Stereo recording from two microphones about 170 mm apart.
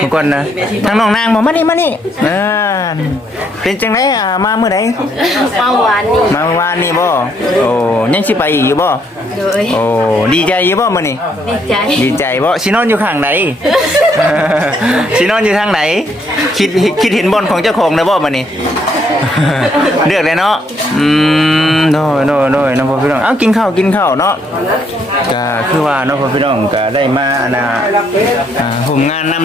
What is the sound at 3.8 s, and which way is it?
Speech, 20° left (ahead or behind).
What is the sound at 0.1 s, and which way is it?
Speech, 5° right (ahead or behind).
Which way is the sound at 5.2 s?
Centre (ahead or behind).